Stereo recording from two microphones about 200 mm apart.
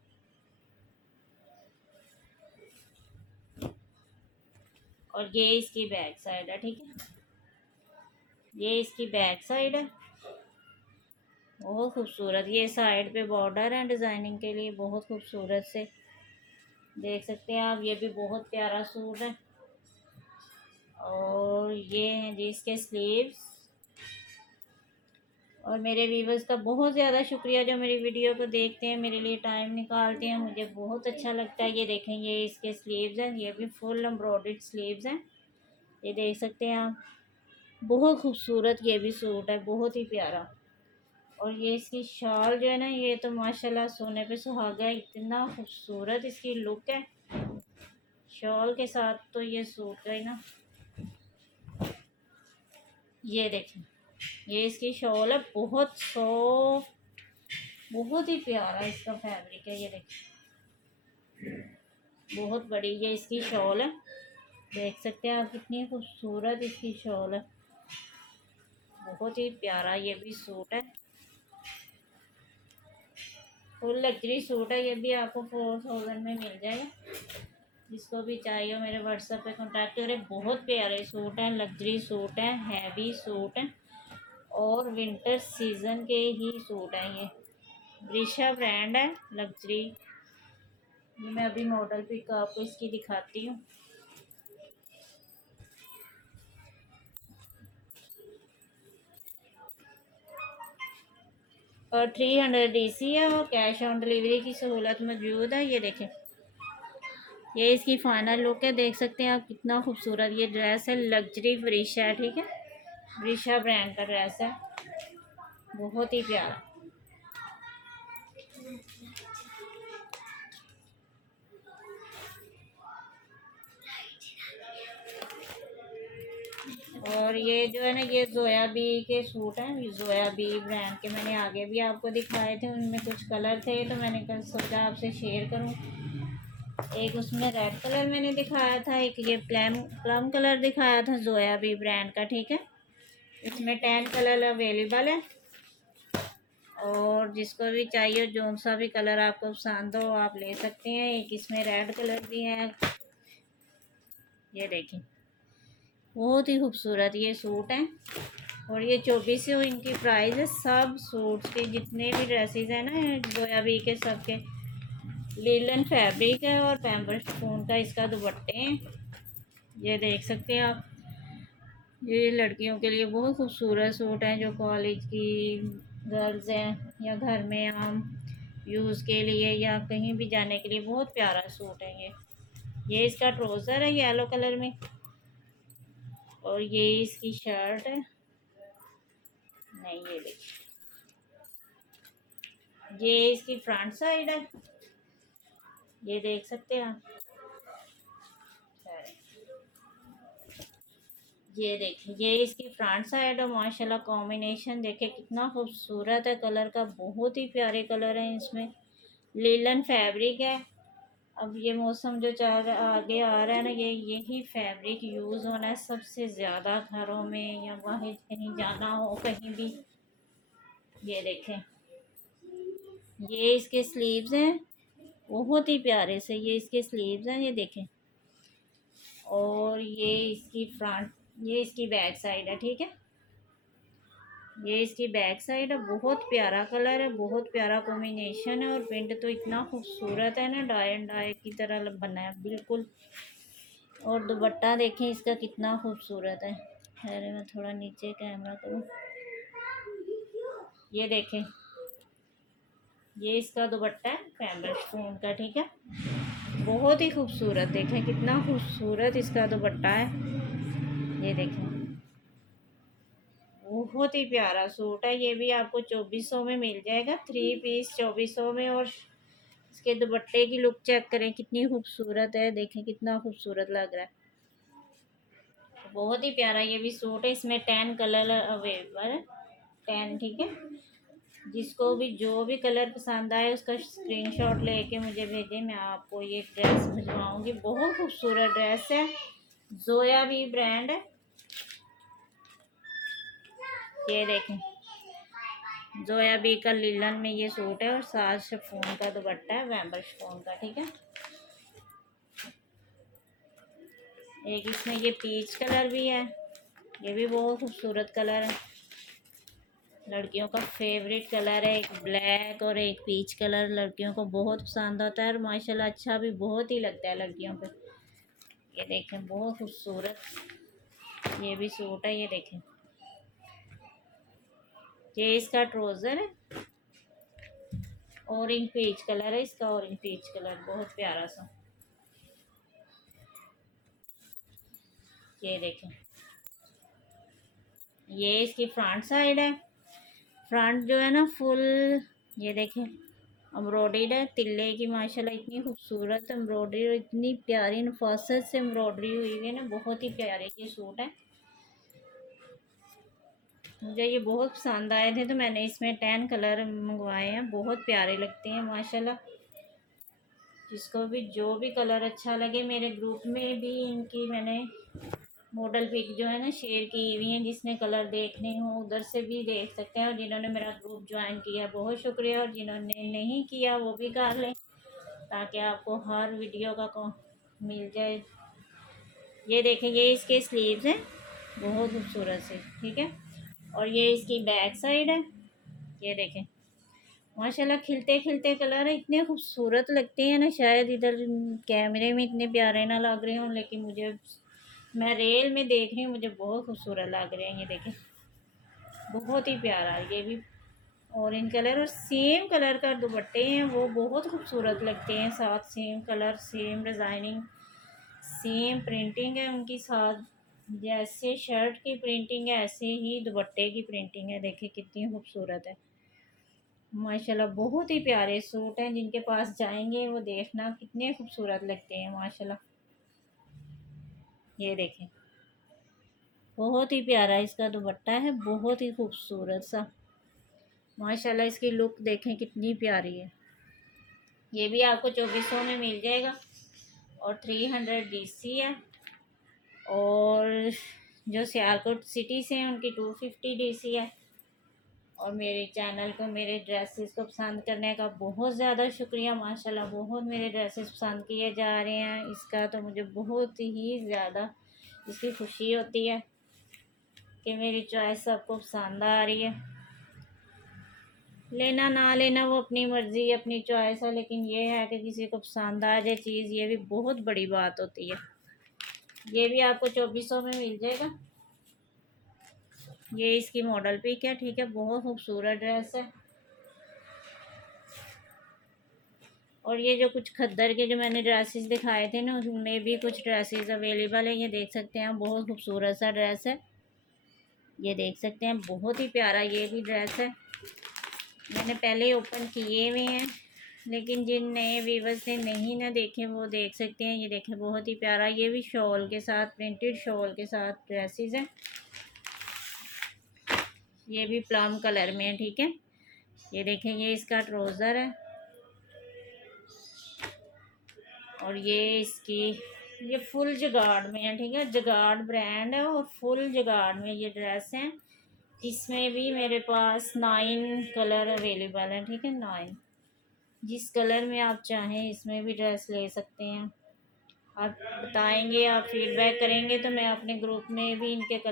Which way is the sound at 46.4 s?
40° left (ahead or behind).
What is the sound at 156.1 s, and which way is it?
Speech, 45° left (ahead or behind).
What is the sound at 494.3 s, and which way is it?
Speech, 45° left (ahead or behind).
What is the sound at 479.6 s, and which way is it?
Speech, 45° left (ahead or behind).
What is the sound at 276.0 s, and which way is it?
A woman's voice, 40° left (ahead or behind).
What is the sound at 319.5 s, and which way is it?
Speech, 40° left (ahead or behind).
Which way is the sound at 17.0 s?
45° left (ahead or behind).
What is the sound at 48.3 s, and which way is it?
Speech, 40° left (ahead or behind).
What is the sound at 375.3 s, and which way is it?
Speech, 35° left (ahead or behind).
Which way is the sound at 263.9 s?
40° left (ahead or behind).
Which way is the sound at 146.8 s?
45° left (ahead or behind).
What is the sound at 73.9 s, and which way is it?
Speech, 45° left (ahead or behind).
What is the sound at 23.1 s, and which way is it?
Speech, 45° left (ahead or behind).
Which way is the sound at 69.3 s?
45° left (ahead or behind).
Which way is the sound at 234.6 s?
45° left (ahead or behind).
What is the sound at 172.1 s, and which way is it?
Speech, 50° left (ahead or behind).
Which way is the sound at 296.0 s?
50° left (ahead or behind).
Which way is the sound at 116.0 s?
45° left (ahead or behind).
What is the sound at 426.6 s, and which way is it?
Speech, 40° left (ahead or behind).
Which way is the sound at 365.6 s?
40° left (ahead or behind).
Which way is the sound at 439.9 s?
35° left (ahead or behind).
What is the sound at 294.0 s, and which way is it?
Speech, 40° left (ahead or behind).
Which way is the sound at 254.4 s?
40° left (ahead or behind).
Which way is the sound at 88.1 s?
40° left (ahead or behind).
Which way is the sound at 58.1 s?
40° left (ahead or behind).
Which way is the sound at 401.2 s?
45° left (ahead or behind).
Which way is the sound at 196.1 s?
40° left (ahead or behind).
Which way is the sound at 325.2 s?
45° left (ahead or behind).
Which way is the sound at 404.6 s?
40° left (ahead or behind).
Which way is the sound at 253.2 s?
45° left (ahead or behind).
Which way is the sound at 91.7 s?
45° left (ahead or behind).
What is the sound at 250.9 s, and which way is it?
Speech, 45° left (ahead or behind).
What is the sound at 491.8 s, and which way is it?
Speech, 50° left (ahead or behind).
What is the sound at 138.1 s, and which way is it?
Speech, 40° left (ahead or behind).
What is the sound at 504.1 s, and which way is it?
Speech, 45° left (ahead or behind).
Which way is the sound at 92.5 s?
45° left (ahead or behind).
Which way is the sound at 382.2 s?
35° left (ahead or behind).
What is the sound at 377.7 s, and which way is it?
A woman's voice, 45° left (ahead or behind).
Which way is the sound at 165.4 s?
45° left (ahead or behind).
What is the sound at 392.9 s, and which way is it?
A woman's voice, 40° left (ahead or behind).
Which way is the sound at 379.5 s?
45° left (ahead or behind).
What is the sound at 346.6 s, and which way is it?
A woman's voice, 45° left (ahead or behind).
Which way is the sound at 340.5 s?
40° left (ahead or behind).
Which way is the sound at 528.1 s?
45° left (ahead or behind).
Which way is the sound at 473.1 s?
45° left (ahead or behind).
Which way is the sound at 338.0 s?
45° left (ahead or behind).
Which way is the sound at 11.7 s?
45° left (ahead or behind).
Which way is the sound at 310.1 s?
45° left (ahead or behind).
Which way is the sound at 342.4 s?
45° left (ahead or behind).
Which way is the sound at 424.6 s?
50° left (ahead or behind).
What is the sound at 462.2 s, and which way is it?
A woman's voice, 40° left (ahead or behind).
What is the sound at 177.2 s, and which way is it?
Speech, 45° left (ahead or behind).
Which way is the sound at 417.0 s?
45° left (ahead or behind).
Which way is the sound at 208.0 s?
40° left (ahead or behind).